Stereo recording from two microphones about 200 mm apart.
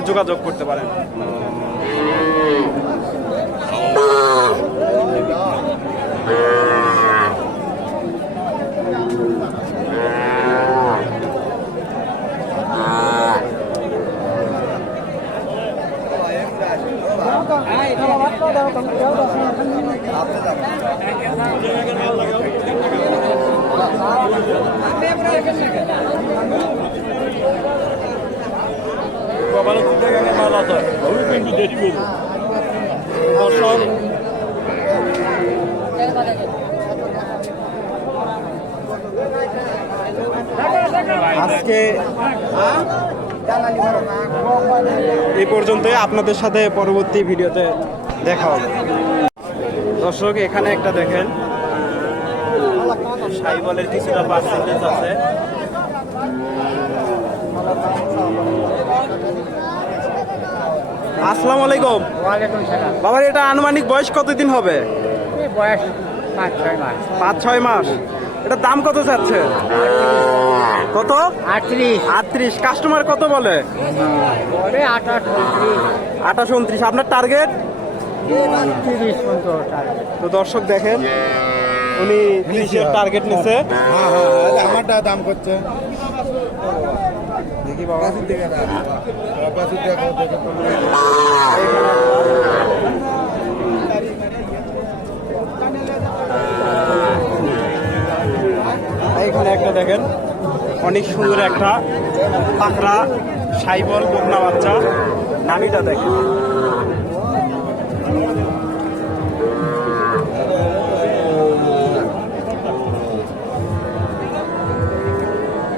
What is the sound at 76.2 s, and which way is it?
Speech, 10° right (ahead or behind).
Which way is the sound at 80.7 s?
15° right (ahead or behind).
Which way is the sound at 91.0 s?
15° left (ahead or behind).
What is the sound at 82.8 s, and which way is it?
Speech, centre (ahead or behind).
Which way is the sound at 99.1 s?
10° left (ahead or behind).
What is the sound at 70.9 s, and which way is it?
Speech, 15° right (ahead or behind).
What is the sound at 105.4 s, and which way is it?
Speech, 10° left (ahead or behind).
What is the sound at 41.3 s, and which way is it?
A man's voice, 10° left (ahead or behind).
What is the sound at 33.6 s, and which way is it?
A man's voice, 40° left (ahead or behind).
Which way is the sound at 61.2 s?
Centre (ahead or behind).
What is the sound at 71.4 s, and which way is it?
Speech, centre (ahead or behind).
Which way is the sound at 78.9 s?
10° left (ahead or behind).